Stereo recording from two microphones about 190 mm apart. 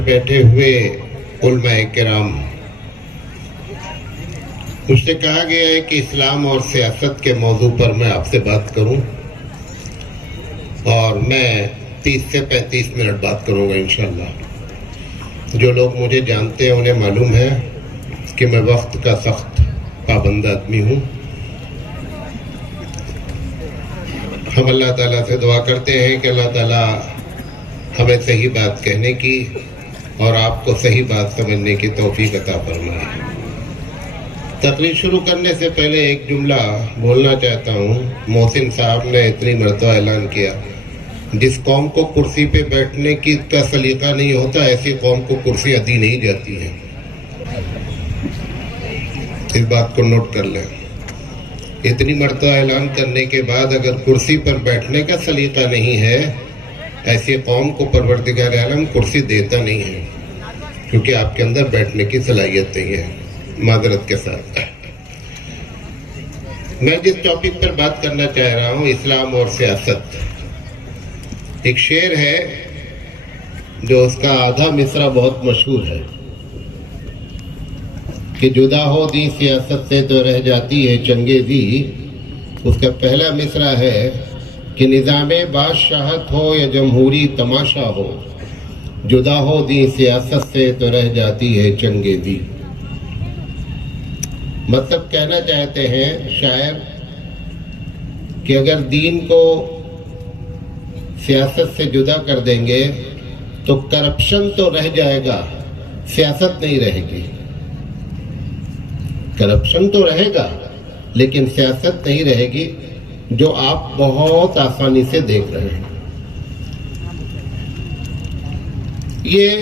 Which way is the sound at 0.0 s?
55° right (ahead or behind).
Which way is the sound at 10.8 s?
55° right (ahead or behind).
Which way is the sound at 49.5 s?
55° right (ahead or behind).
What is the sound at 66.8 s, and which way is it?
A man's voice, 55° right (ahead or behind).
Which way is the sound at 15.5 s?
55° right (ahead or behind).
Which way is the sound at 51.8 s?
55° right (ahead or behind).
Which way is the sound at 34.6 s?
55° right (ahead or behind).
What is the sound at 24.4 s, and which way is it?
A man's voice, 55° right (ahead or behind).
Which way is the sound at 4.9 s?
55° right (ahead or behind).